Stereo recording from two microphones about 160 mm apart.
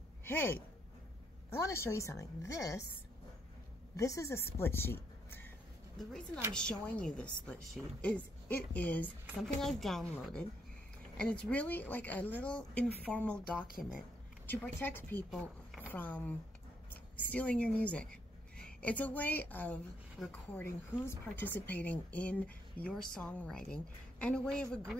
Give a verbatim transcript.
Hey, I want to show you something. This, this is a split sheet. The reason I'm showing you this split sheet is it is something I've downloaded, and it's really like a little informal document to protect people from stealing your music. It's a way of recording who's participating in your songwriting and a way of agreeing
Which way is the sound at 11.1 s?
5° left (ahead or behind).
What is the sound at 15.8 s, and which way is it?
Speech, 10° left (ahead or behind).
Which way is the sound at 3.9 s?
20° left (ahead or behind).